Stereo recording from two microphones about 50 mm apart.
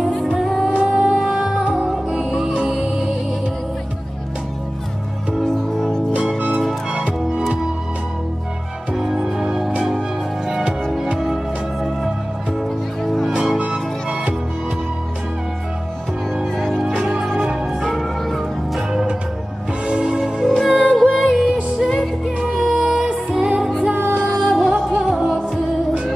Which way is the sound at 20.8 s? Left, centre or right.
Centre.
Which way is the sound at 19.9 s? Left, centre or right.
Centre.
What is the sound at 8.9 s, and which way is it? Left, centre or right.
Music, centre.